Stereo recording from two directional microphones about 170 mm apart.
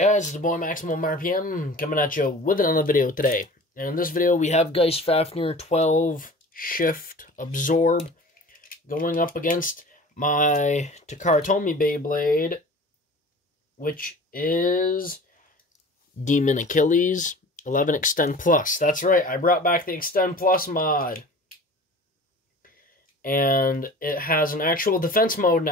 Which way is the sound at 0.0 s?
45° left (ahead or behind).